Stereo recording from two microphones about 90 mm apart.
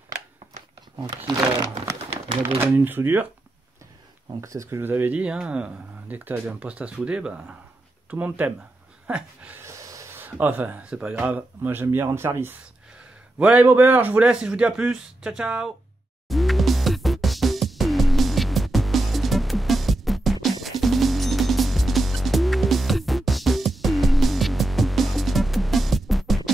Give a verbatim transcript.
Donc il a, il a besoin d'une soudure. Donc c'est ce que je vous avais dit, hein. Dès que tu as un poste à souder, bah, tout le monde t'aime. Enfin, c'est pas grave, moi j'aime bien rendre service. Voilà les bobeurs, je vous laisse et je vous dis à plus. Ciao ciao.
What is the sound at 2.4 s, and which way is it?
Speech, 25° right (ahead or behind).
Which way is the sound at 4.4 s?
35° right (ahead or behind).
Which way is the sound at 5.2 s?
10° right (ahead or behind).